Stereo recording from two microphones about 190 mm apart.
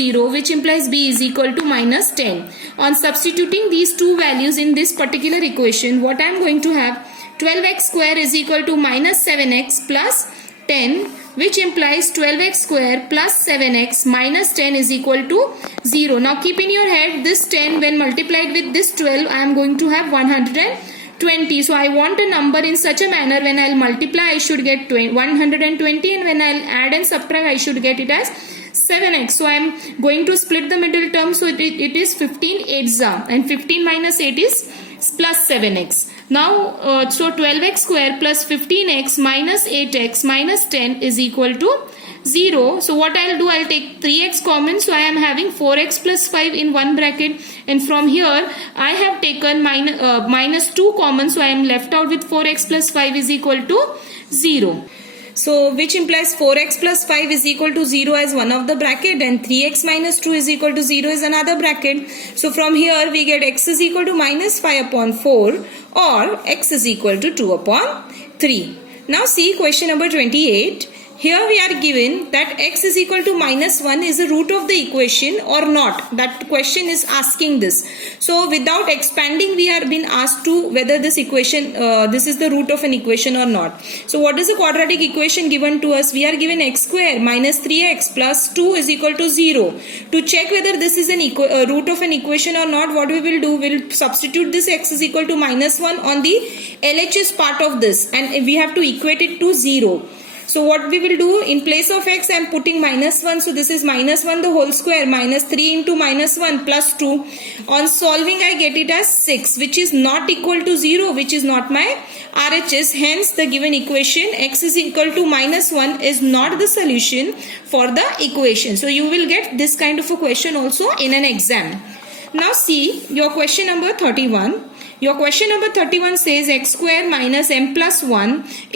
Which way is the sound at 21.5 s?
60° right (ahead or behind).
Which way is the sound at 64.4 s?
60° right (ahead or behind).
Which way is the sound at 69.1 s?
60° right (ahead or behind).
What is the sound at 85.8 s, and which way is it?
A woman's voice, 60° right (ahead or behind).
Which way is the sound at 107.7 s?
65° right (ahead or behind).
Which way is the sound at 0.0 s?
60° right (ahead or behind).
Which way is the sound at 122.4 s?
60° right (ahead or behind).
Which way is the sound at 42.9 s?
65° right (ahead or behind).